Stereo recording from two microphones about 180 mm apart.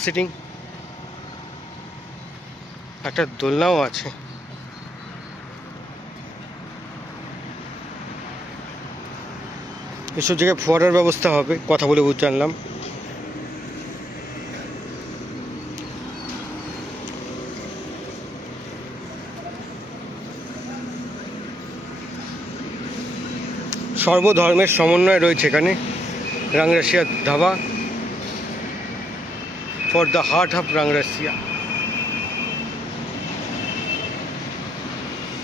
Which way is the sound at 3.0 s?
Centre (ahead or behind).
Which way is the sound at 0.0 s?
5° left (ahead or behind).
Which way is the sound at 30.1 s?
Centre (ahead or behind).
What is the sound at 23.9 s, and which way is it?
Speech, 10° right (ahead or behind).